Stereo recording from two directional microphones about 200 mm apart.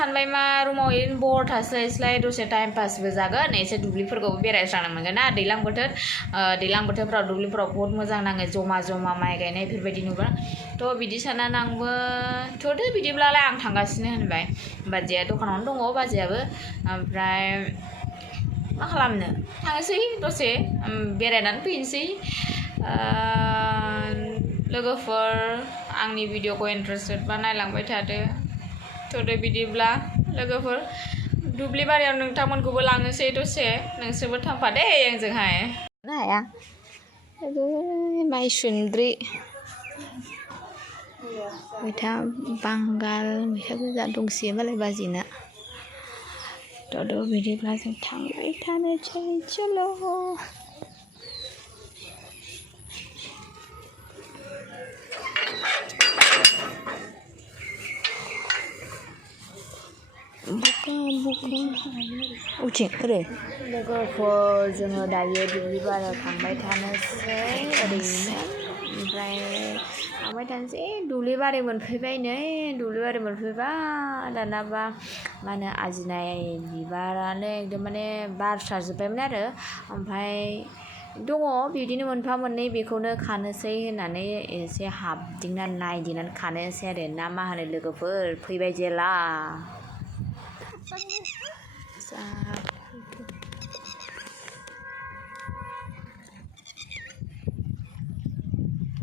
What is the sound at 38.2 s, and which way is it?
Speech, 20° left (ahead or behind).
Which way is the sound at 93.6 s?
55° left (ahead or behind).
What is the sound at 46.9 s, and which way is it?
Speech, 25° left (ahead or behind).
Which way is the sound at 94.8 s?
15° right (ahead or behind).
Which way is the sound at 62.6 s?
Centre (ahead or behind).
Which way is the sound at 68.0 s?
10° left (ahead or behind).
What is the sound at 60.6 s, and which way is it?
Bird, 35° left (ahead or behind).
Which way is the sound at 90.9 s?
30° left (ahead or behind).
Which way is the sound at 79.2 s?
5° right (ahead or behind).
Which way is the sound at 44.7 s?
Centre (ahead or behind).